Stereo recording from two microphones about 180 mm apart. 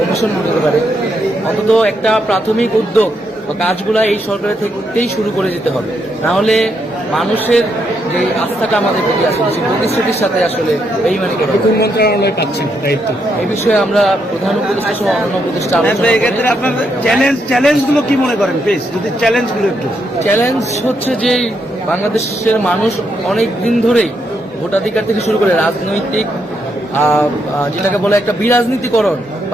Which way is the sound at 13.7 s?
5° left (ahead or behind).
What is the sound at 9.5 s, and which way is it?
Speech, 35° left (ahead or behind).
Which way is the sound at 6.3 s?
Centre (ahead or behind).